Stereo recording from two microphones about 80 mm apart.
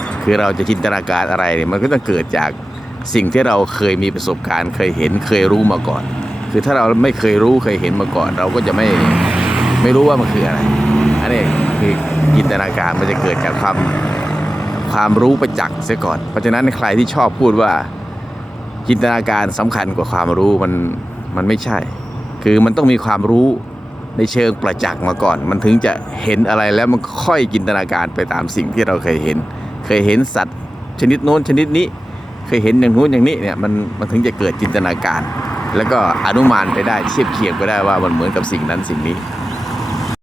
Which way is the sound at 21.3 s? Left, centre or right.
Centre.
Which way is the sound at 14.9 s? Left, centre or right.
Centre.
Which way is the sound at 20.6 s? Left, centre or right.
Left.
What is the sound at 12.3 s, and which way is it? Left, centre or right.
Speech, centre.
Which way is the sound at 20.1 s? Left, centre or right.
Centre.